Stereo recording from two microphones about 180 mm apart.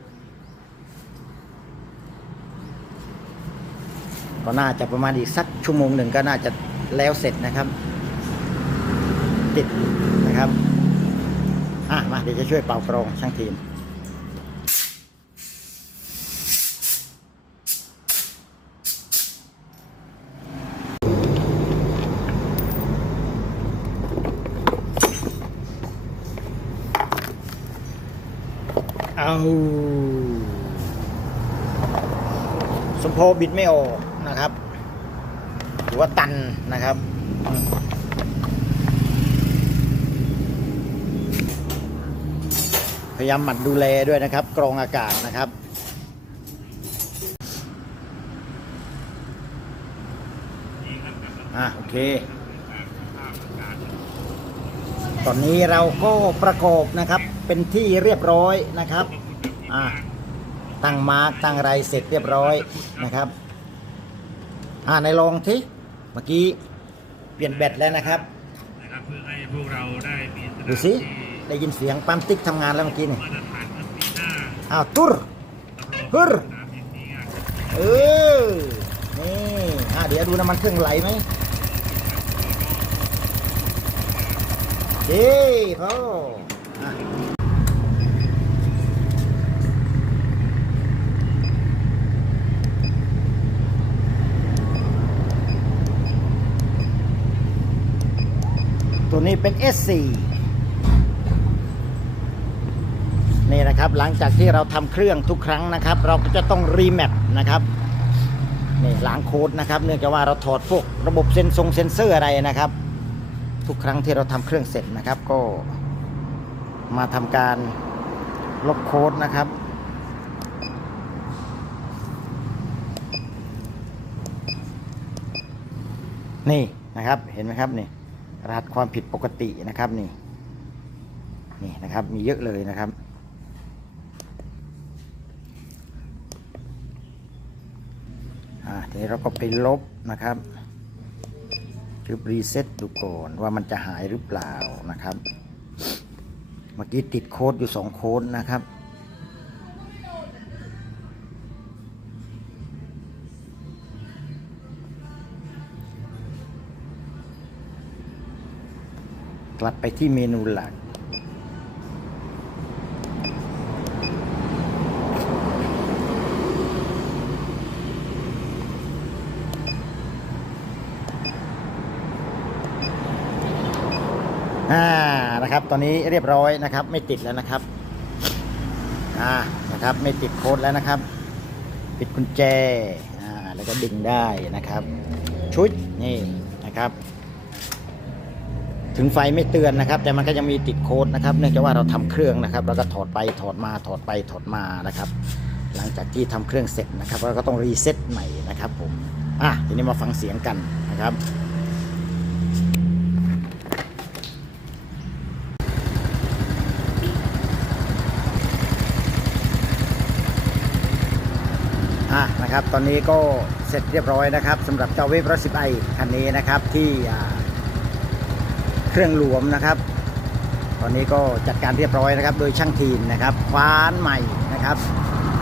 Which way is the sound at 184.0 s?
10° right (ahead or behind).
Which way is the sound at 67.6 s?
40° right (ahead or behind).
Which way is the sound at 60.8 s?
25° right (ahead or behind).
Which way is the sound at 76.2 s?
25° right (ahead or behind).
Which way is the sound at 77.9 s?
25° right (ahead or behind).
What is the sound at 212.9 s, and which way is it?
Speech, 15° right (ahead or behind).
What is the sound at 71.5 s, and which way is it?
Speech, 25° right (ahead or behind).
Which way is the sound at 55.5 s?
20° right (ahead or behind).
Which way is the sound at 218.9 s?
15° right (ahead or behind).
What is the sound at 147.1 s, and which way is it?
Speech, 10° left (ahead or behind).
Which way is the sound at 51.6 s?
15° left (ahead or behind).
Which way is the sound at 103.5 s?
5° left (ahead or behind).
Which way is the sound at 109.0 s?
10° left (ahead or behind).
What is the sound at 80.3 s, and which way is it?
Speech, 25° right (ahead or behind).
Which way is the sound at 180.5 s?
10° left (ahead or behind).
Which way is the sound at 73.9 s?
5° left (ahead or behind).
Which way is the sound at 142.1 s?
10° left (ahead or behind).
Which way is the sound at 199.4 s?
Centre (ahead or behind).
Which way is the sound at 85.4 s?
25° right (ahead or behind).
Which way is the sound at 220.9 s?
15° right (ahead or behind).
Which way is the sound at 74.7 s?
20° right (ahead or behind).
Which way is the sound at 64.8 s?
25° right (ahead or behind).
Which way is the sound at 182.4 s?
5° left (ahead or behind).